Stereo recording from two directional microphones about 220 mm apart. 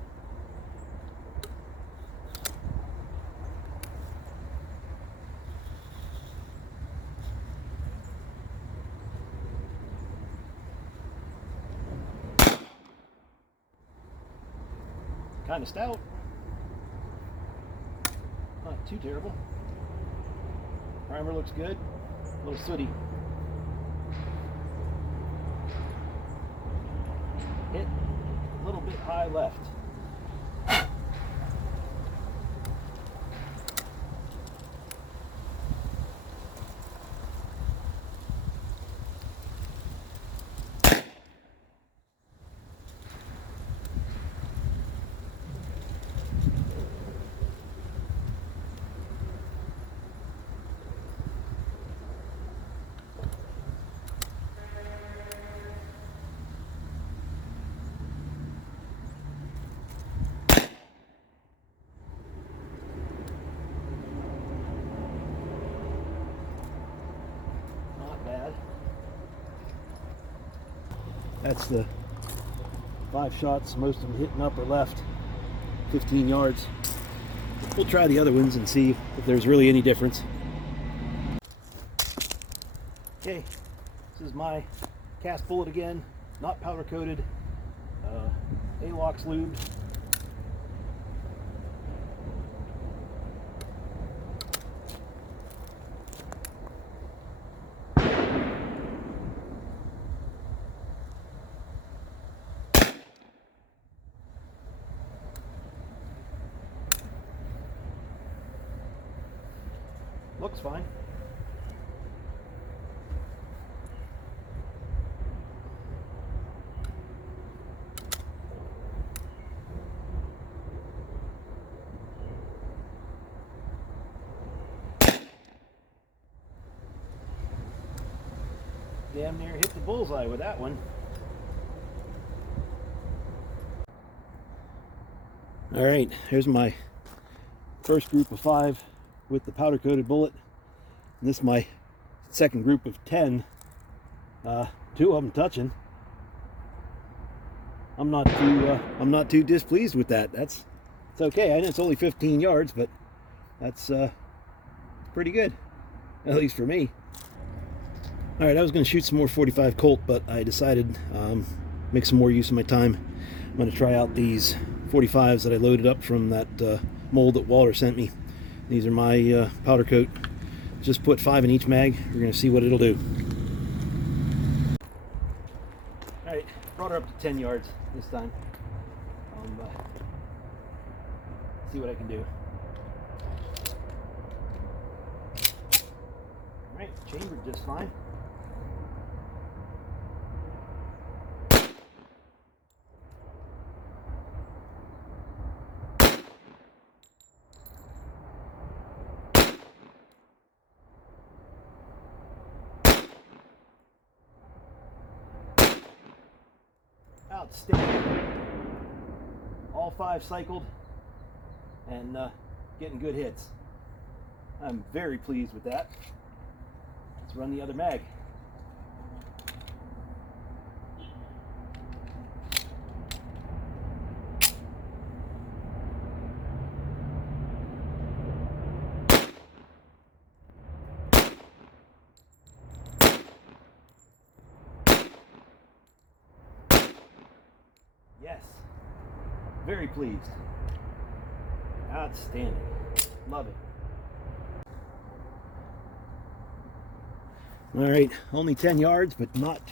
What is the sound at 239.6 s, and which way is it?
Speech, 10° right (ahead or behind).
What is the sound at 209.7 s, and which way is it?
Speech, 10° right (ahead or behind).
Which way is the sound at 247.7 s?
30° left (ahead or behind).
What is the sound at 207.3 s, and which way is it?
Speech, 5° right (ahead or behind).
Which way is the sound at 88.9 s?
5° right (ahead or behind).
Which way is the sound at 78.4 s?
40° left (ahead or behind).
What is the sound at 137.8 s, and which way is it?
Speech, 35° left (ahead or behind).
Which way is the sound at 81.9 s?
15° right (ahead or behind).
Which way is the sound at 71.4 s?
55° left (ahead or behind).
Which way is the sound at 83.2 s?
10° right (ahead or behind).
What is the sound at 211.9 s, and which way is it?
Speech, 10° right (ahead or behind).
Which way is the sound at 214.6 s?
10° right (ahead or behind).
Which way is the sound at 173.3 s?
60° right (ahead or behind).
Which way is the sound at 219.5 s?
10° right (ahead or behind).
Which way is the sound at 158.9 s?
50° left (ahead or behind).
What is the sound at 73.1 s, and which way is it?
Speech, 15° left (ahead or behind).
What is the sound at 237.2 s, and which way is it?
Gunshot, 30° right (ahead or behind).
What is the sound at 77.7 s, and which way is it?
Speech, 55° left (ahead or behind).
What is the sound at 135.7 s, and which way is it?
Speech, 20° left (ahead or behind).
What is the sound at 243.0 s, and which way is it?
Whip, 5° right (ahead or behind).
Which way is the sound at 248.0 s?
50° left (ahead or behind).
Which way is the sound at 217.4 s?
10° right (ahead or behind).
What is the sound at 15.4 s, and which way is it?
Speech, 5° right (ahead or behind).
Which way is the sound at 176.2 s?
10° right (ahead or behind).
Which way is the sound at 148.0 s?
25° left (ahead or behind).